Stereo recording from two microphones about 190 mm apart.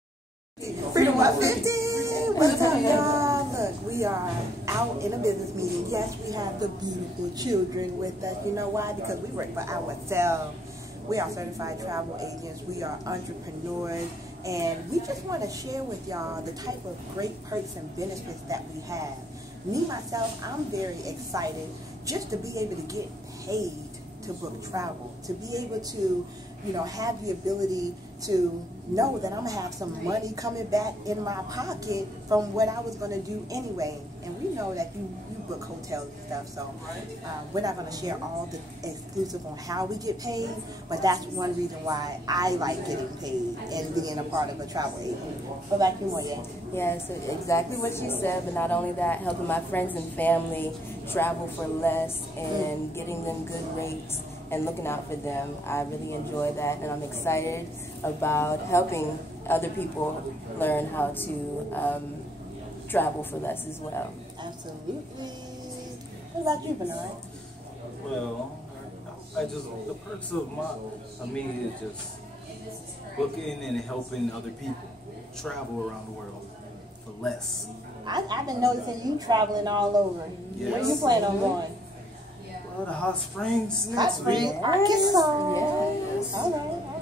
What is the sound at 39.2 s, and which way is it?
A woman's voice, 20° right (ahead or behind).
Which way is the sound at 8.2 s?
15° right (ahead or behind).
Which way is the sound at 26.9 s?
20° right (ahead or behind).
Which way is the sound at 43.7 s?
20° right (ahead or behind).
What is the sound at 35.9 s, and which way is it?
A woman's voice, 15° right (ahead or behind).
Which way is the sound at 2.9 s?
15° right (ahead or behind).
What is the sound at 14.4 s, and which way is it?
A woman's voice, 15° right (ahead or behind).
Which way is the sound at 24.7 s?
20° right (ahead or behind).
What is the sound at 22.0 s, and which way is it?
A woman's voice, 15° right (ahead or behind).